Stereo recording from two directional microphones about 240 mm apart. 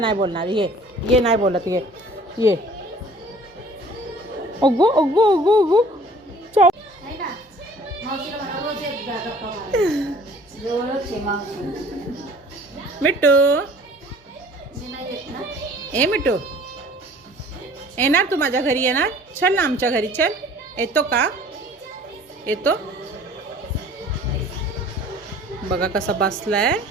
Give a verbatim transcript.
नाही बोलणार. ये ये नाही बोलत. ये ये अगो अगो अगो अगो चाव. मिट्टू ए मिट्टू येणार तू माझ्या घरी येणार. चल ना आमच्या घरी चल. येतो का? येतो. बघा कसा बसलाय.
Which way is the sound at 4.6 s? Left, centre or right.
Centre.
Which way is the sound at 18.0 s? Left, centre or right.
Centre.